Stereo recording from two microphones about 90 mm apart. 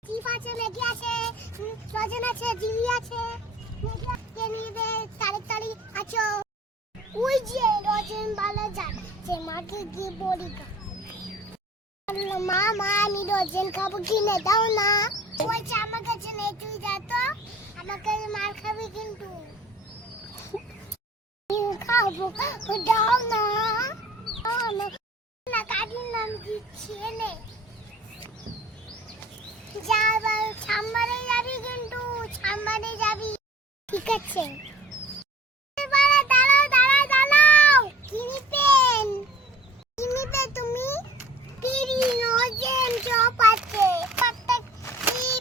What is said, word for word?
Chip আছে, Maggi আছে, সজন আছে, জিবি আছে, ম্যাগি আছে, নিবে তারিখ তারিখ আছে। ওই যে রজন বালা যাচ্ছে মাকে গিয়ে বলি মামা আমি রজন খাবো, কিনে দাও না। ওই যে আমার কাছে নেই, তুই যা তো, আমাকে মার খাবি কিন্তু। খাবো দাও না, না কাটির নাম দিচ্ছি এনে যাবার, সামবারে যাবি কিন্তু, সামবারে যাবি, ঠিক আছে? দাঁড়াও দাঁড়াও দাঁড়াও, কি নিবেন? কি নিবে তুমি? পিরি, রজন, চপ আছে।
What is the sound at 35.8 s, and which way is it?
Child singing, 10° left (ahead or behind).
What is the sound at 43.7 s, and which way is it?
Child singing, 30° right (ahead or behind).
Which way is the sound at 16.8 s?
15° left (ahead or behind).